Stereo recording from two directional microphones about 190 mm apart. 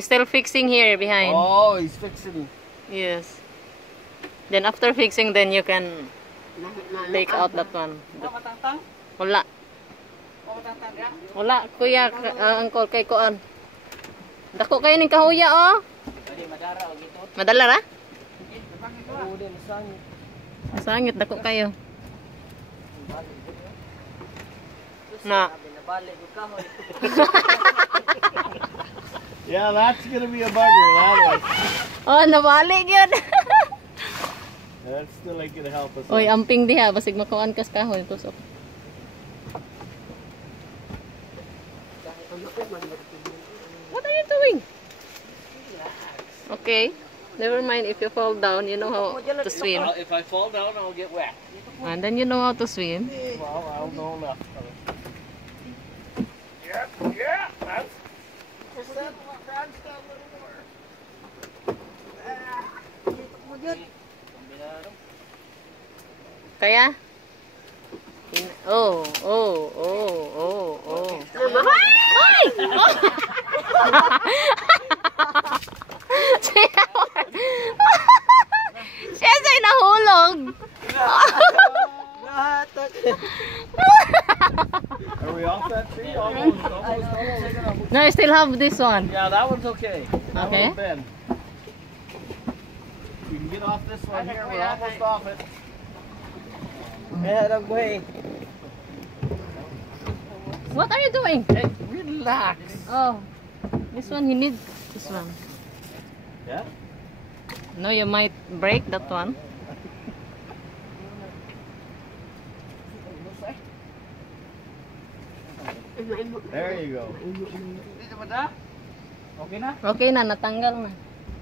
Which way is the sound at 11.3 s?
15° right (ahead or behind).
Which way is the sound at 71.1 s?
15° left (ahead or behind).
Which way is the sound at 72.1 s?
25° right (ahead or behind).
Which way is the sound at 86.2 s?
15° right (ahead or behind).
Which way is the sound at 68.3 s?
20° right (ahead or behind).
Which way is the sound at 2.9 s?
5° left (ahead or behind).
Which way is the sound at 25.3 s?
10° right (ahead or behind).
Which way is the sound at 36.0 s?
20° right (ahead or behind).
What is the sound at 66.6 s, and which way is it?
Speech, 15° right (ahead or behind).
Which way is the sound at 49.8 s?
55° left (ahead or behind).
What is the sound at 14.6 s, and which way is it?
Speech, 20° right (ahead or behind).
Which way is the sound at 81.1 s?
5° left (ahead or behind).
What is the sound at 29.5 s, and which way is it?
Speech, 40° left (ahead or behind).